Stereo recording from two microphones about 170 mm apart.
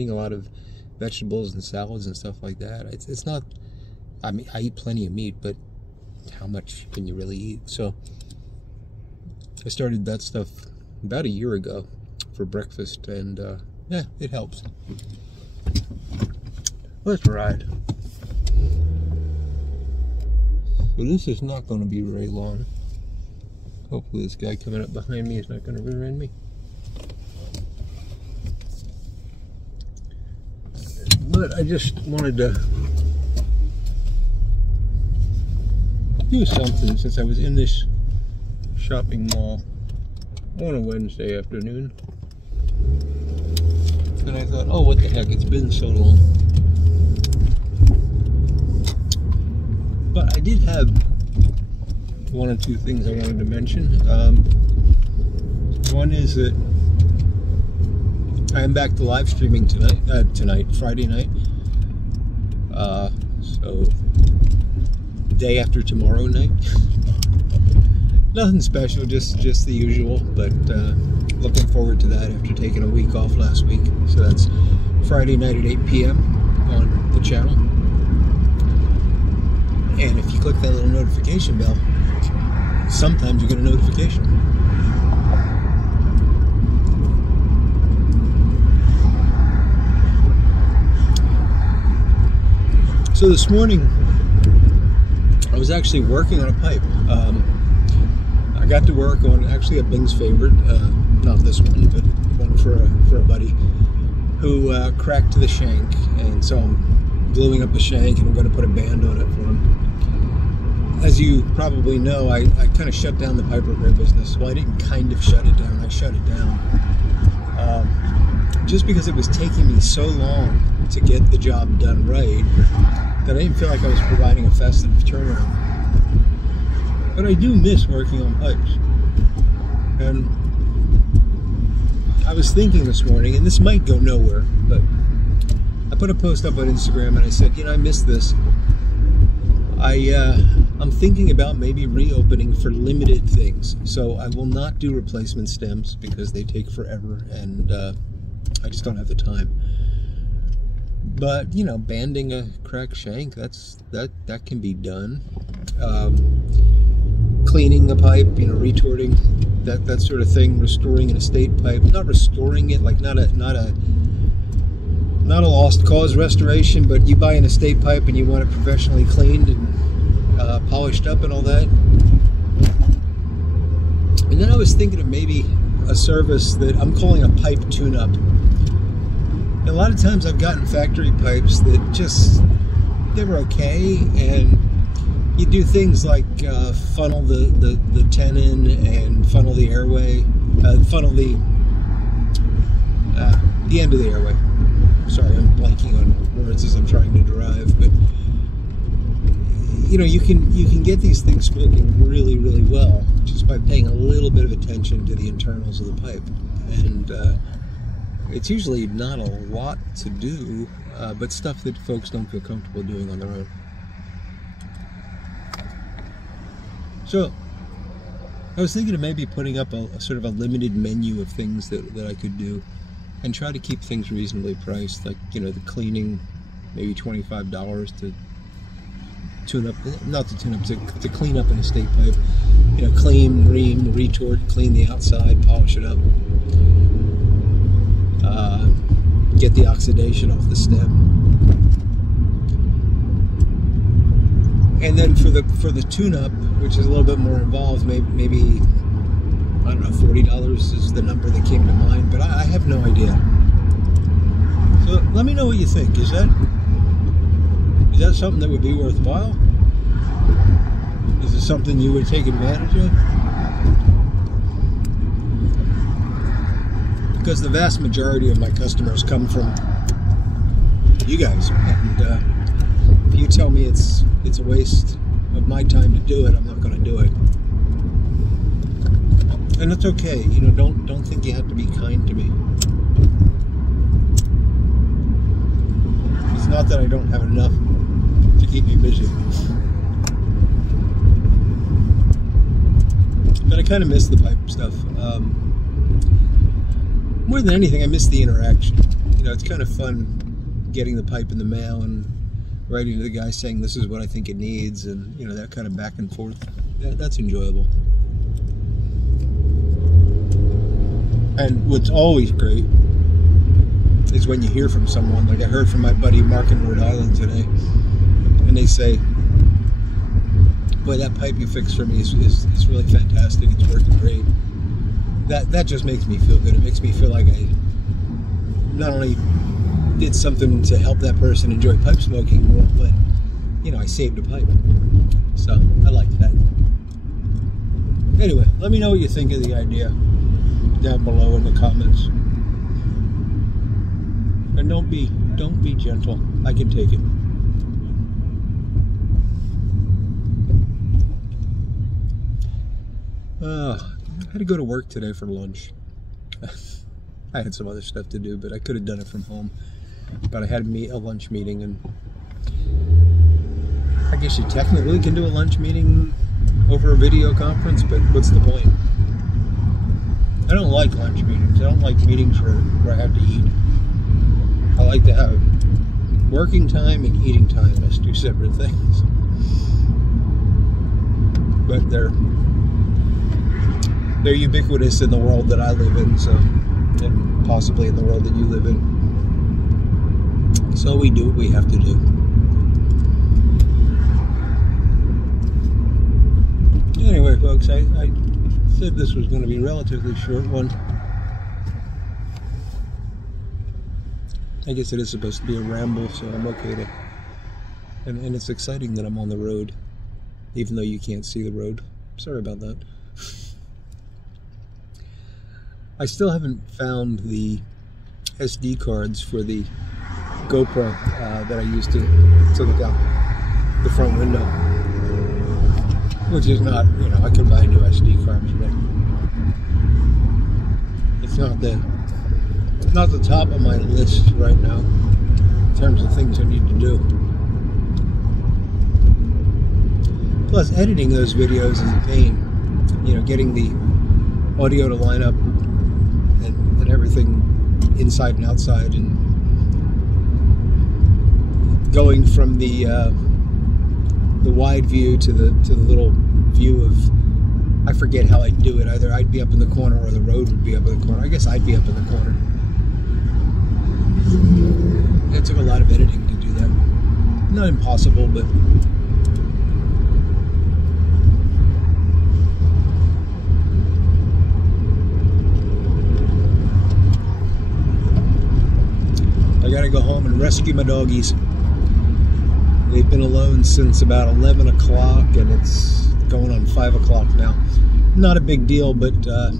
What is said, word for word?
eating a lot of vegetables and salads and stuff like that. It's, it's not, I mean, I eat plenty of meat, but how much can you really eat? So I started that stuff about a year ago for breakfast, and uh, yeah, it helps. Let's ride. So this is not going to be very long. Hopefully this guy coming up behind me is not going to rear end me. But I just wanted to do something since I was in this shopping mall on a Wednesday afternoon. And I thought, oh, what the heck, it's been so long. But I did have one or two things I wanted to mention. Um, one is that I am back to live streaming tonight, uh, tonight, Friday night. Uh, so, day after tomorrow night. Nothing special, just just the usual, but uh, looking forward to that after taking a week off last week. So that's Friday night at eight P M on the channel. And if you click that little notification bell, sometimes you get a notification. So this morning, I was actually working on a pipe. Um, I got to work on actually a Bing's favorite, uh, not this one, but one for a, for a buddy who uh, cracked the shank, and so I'm gluing up the shank and I'm going to put a band on it for him. As you probably know, I, I kind of shut down the pipe repair business. Well, I didn't kind of shut it down, I shut it down. Um, just because it was taking me so long to get the job done right, that I didn't feel like I was providing a festive turnaround. But I do miss working on pipes. And I was thinking this morning, and this might go nowhere, but I put a post up on Instagram and I said, you know, I miss this. I, uh, I'm thinking about maybe reopening for limited things. So I will not do replacement stems because they take forever, and uh, I just don't have the time. But, you know, banding a cracked shank, that's that that can be done. Um, cleaning the pipe, you know, retorting, that that sort of thing. Restoring an estate pipe, not restoring it, like not a not a not a lost cause restoration, but you buy an estate pipe and you want it professionally cleaned and uh, polished up and all that. And then I was thinking of maybe a service that I'm calling a pipe tune-up. And a lot of times I've gotten factory pipes that just, they were okay, and you do things like uh, funnel the, the, the tenon and funnel the airway, uh, funnel the, uh, the end of the airway. Sorry, I'm blanking on words as I'm trying to derive, but you know, you can you can get these things working really, really well just by paying a little bit of attention to the internals of the pipe. And uh, it's usually not a lot to do, uh, but stuff that folks don't feel comfortable doing on their own. So I was thinking of maybe putting up a, a sort of a limited menu of things that, that I could do and try to keep things reasonably priced, like, you know, the cleaning, maybe twenty-five dollars to tune up, not to tune up, to, to clean up an estate pipe. You know, clean, ream, retort, clean the outside, polish it up. Uh, get the oxidation off the stem. And then for the, for the two tune-up, which is a little bit more involved. Maybe, maybe I don't know, forty dollars is the number that came to mind, but I, I have no idea. So let me know what you think. Is that is that something that would be worthwhile? Is it something you would take advantage of? Because the vast majority of my customers come from you guys, and uh, if you tell me it's it's a waste of my time to do it, I'm not going to do it. And it's okay, you know. Don't don't think you have to be kind to me. It's not that I don't have enough to keep me busy, but I kind of miss the pipe stuff. Um, more than anything, I miss the interaction. You know, it's kind of fun getting the pipe in the mail and writing to the guy saying this is what I think it needs, and you know, that kind of back and forth. That, that's enjoyable. And what's always great is when you hear from someone. Like I heard from my buddy Mark in Rhode Island today, and they say, boy, that pipe you fixed for me is, is, is really fantastic, it's working great. That, that just makes me feel good. It makes me feel like I not only did something to help that person enjoy pipe smoking more, but you know, I saved a pipe. So I like that. Anyway, let me know what you think of the idea down below in the comments. And don't be don't be gentle. I can take it. Uh, I had to go to work today for lunch. I had some other stuff to do, but I could have done it from home. But I had a, meet, a lunch meeting, and I guess you technically can do a lunch meeting over a video conference, but what's the point? I don't like lunch meetings. I don't like meetings where, where I have to eat. I like to have working time and eating time as two separate things. But they're they're ubiquitous in the world that I live in, so, and possibly in the world that you live in. So we do what we have to do. Anyway, folks, I, I said this was going to be a relatively short one. I guess it is supposed to be a ramble, so I'm okay to... And, and it's exciting that I'm on the road, even though you can't see the road. Sorry about that. I still haven't found the S D cards for the GoPro uh, that I used to, to look out the front window. Which is not, you know, I could buy new S D cards, but it's not the not the top of my list right now in terms of things I need to do. Plus, editing those videos is a pain. You know, getting the audio to line up and, and everything inside and outside, and going from the uh, the wide view to the to the little view of, I forget how I'd do it. Either I'd be up in the corner or the road would be up in the corner. I guess I'd be up in the corner. It took a lot of editing to do that. Not impossible, but I gotta go home and rescue my doggies. They've been alone since about eleven o'clock, and it's going on five o'clock now. Not a big deal, but uh,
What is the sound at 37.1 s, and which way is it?
Speech, centre (ahead or behind).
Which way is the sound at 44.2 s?
40° left (ahead or behind).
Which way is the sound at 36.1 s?
35° left (ahead or behind).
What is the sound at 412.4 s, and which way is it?
Speech, centre (ahead or behind).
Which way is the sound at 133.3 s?
Centre (ahead or behind).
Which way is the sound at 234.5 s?
Centre (ahead or behind).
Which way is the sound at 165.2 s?
Centre (ahead or behind).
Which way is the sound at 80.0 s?
Centre (ahead or behind).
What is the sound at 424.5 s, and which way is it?
Vehicle, 20° left (ahead or behind).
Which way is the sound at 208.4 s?
Centre (ahead or behind).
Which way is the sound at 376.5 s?
Centre (ahead or behind).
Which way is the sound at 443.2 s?
Centre (ahead or behind).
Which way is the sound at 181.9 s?
Centre (ahead or behind).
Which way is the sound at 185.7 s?
Centre (ahead or behind).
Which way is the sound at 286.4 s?
Centre (ahead or behind).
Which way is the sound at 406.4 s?
20° left (ahead or behind).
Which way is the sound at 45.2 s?
Centre (ahead or behind).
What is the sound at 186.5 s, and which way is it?
Speech, centre (ahead or behind).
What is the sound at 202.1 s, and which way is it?
Speech, centre (ahead or behind).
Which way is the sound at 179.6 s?
Centre (ahead or behind).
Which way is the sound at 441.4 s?
40° left (ahead or behind).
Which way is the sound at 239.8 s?
Centre (ahead or behind).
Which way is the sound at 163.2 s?
Centre (ahead or behind).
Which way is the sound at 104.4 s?
Centre (ahead or behind).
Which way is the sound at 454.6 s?
Centre (ahead or behind).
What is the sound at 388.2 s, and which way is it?
Speech, 15° left (ahead or behind).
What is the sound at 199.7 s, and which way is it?
Speech, centre (ahead or behind).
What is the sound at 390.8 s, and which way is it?
Speech, centre (ahead or behind).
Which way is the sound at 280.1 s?
Centre (ahead or behind).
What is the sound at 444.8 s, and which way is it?
Speech, centre (ahead or behind).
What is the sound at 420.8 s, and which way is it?
Speech, 20° left (ahead or behind).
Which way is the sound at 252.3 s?
Centre (ahead or behind).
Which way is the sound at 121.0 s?
Centre (ahead or behind).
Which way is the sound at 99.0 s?
Centre (ahead or behind).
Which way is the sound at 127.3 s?
Centre (ahead or behind).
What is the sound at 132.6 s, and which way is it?
Speech, 20° left (ahead or behind).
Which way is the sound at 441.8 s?
20° left (ahead or behind).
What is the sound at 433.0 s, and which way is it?
Speech, centre (ahead or behind).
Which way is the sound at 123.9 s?
20° left (ahead or behind).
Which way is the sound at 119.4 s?
Centre (ahead or behind).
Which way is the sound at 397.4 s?
Centre (ahead or behind).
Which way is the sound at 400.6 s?
20° left (ahead or behind).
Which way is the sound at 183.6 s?
Centre (ahead or behind).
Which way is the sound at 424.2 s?
35° left (ahead or behind).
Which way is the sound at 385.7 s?
20° left (ahead or behind).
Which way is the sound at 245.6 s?
Centre (ahead or behind).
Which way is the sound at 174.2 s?
Centre (ahead or behind).